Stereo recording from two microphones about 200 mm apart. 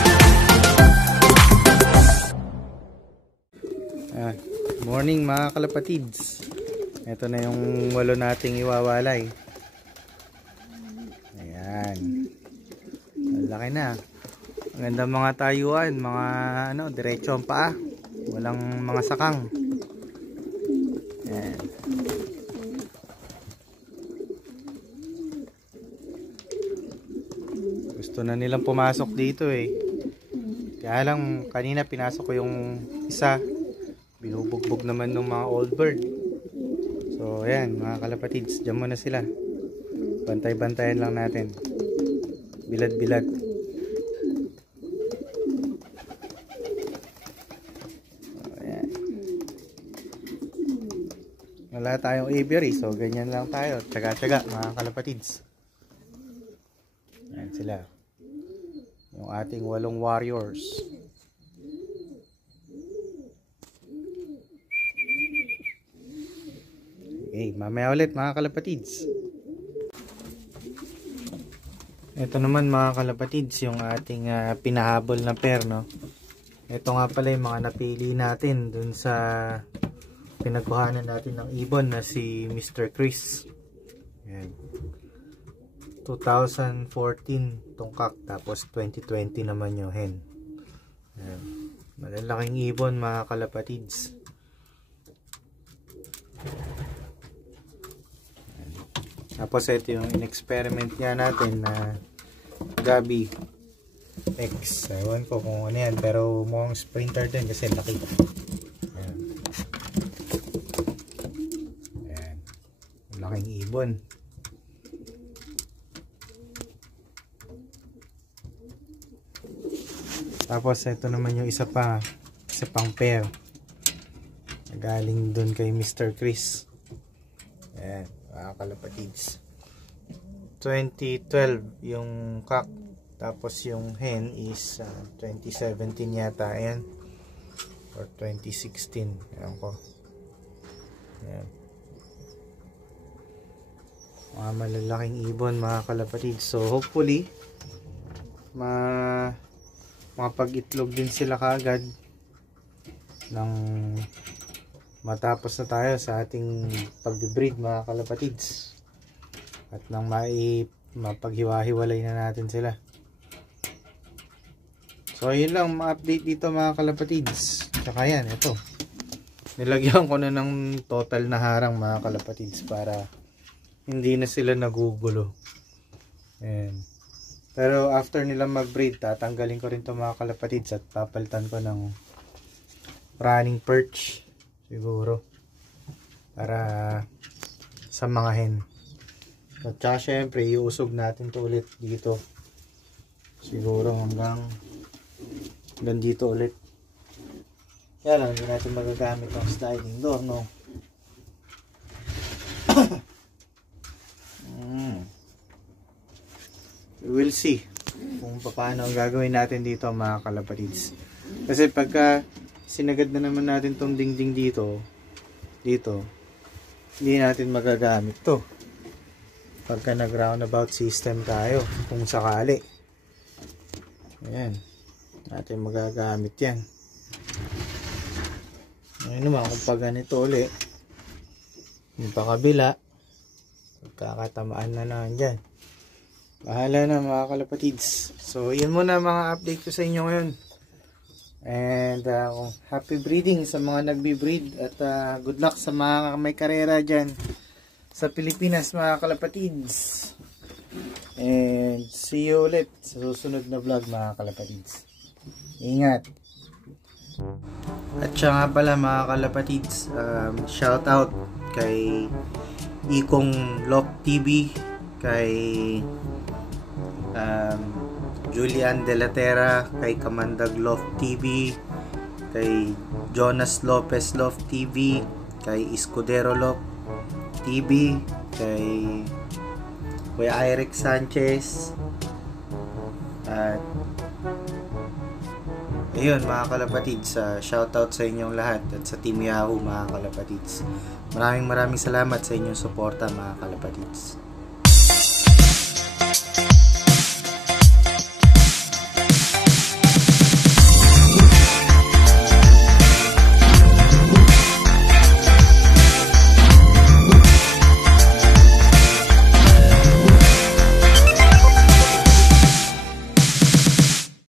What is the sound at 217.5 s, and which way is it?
Speech, 25° left (ahead or behind).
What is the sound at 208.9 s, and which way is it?
Speech, 10° left (ahead or behind).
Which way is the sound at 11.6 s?
10° left (ahead or behind).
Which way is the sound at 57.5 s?
Centre (ahead or behind).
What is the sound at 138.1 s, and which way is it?
Speech, 5° right (ahead or behind).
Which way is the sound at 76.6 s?
25° left (ahead or behind).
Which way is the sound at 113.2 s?
5° left (ahead or behind).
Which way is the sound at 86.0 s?
10° left (ahead or behind).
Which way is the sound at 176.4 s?
5° left (ahead or behind).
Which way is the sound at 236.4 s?
10° left (ahead or behind).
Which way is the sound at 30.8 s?
Centre (ahead or behind).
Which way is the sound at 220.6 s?
20° left (ahead or behind).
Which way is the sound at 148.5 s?
15° left (ahead or behind).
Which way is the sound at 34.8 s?
Centre (ahead or behind).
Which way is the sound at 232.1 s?
25° left (ahead or behind).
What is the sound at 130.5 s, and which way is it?
Speech, 5° left (ahead or behind).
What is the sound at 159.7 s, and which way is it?
Speech, 5° left (ahead or behind).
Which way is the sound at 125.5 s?
10° left (ahead or behind).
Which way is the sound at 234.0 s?
15° left (ahead or behind).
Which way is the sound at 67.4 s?
Centre (ahead or behind).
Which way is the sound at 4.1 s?
Centre (ahead or behind).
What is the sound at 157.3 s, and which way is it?
Speech, 5° left (ahead or behind).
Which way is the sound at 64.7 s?
Centre (ahead or behind).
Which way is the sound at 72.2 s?
5° left (ahead or behind).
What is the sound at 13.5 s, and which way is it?
Speech, 15° left (ahead or behind).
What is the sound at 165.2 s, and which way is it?
Speech, 5° left (ahead or behind).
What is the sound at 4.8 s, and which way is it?
Speech, centre (ahead or behind).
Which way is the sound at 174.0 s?
10° left (ahead or behind).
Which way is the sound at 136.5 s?
5° left (ahead or behind).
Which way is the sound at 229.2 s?
30° left (ahead or behind).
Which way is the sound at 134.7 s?
25° left (ahead or behind).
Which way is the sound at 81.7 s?
10° left (ahead or behind).